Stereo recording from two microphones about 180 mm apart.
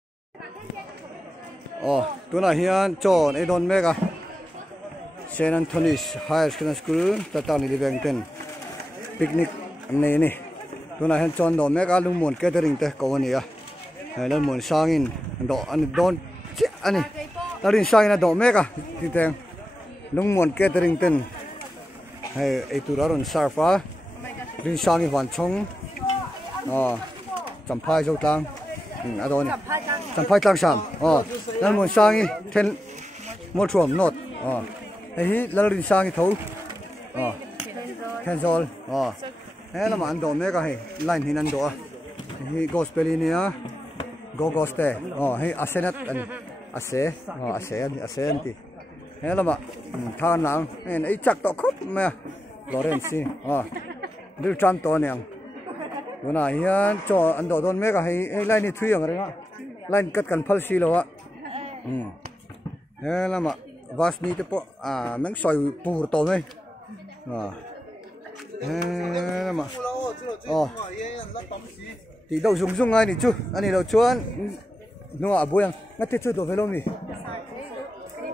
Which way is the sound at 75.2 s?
10° left (ahead or behind).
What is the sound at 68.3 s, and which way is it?
Speech, centre (ahead or behind).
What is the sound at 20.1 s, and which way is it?
Speech, 15° left (ahead or behind).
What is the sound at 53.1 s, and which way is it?
Speech, 10° left (ahead or behind).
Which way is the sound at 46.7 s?
15° left (ahead or behind).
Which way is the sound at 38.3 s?
10° left (ahead or behind).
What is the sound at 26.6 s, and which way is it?
Speech, 10° left (ahead or behind).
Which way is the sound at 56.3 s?
10° left (ahead or behind).